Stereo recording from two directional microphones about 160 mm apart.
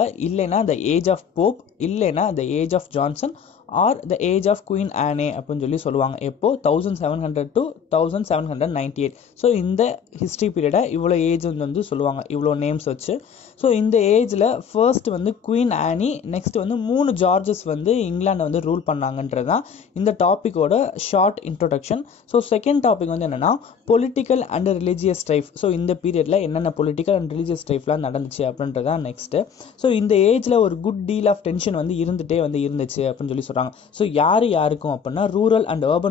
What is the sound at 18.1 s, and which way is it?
Speech, 45° left (ahead or behind).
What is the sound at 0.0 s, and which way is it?
Speech, 45° left (ahead or behind).